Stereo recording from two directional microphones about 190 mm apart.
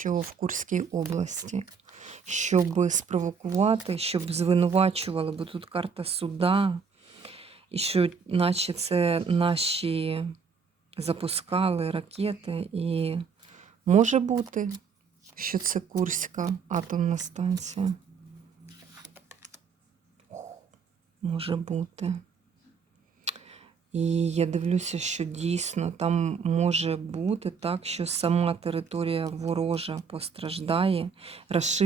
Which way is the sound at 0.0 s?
45° right (ahead or behind).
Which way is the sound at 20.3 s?
40° right (ahead or behind).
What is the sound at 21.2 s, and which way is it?
Speech, 30° right (ahead or behind).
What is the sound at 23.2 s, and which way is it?
Speech, 35° right (ahead or behind).